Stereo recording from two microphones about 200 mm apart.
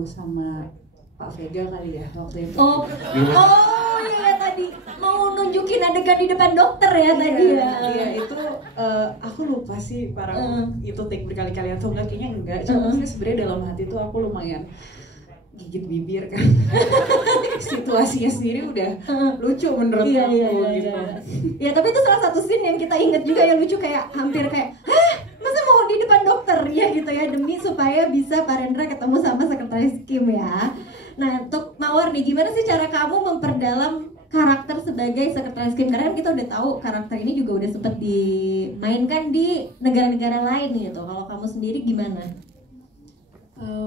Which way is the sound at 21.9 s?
60° left (ahead or behind).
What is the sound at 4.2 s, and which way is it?
Chatter, 60° left (ahead or behind).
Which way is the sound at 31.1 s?
60° left (ahead or behind).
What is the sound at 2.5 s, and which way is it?
A woman's voice, 60° left (ahead or behind).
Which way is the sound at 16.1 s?
60° left (ahead or behind).